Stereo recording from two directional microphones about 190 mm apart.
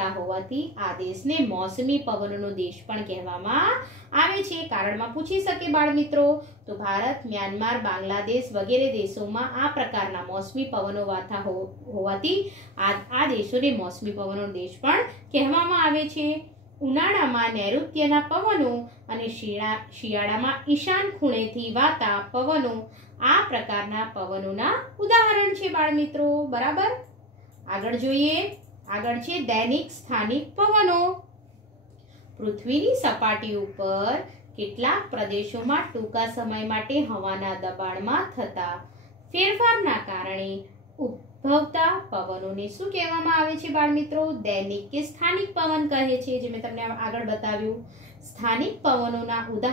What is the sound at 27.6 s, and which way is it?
A woman's voice, 40° right (ahead or behind).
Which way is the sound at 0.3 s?
35° right (ahead or behind).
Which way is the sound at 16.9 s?
40° right (ahead or behind).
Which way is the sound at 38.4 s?
35° right (ahead or behind).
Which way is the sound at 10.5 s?
40° right (ahead or behind).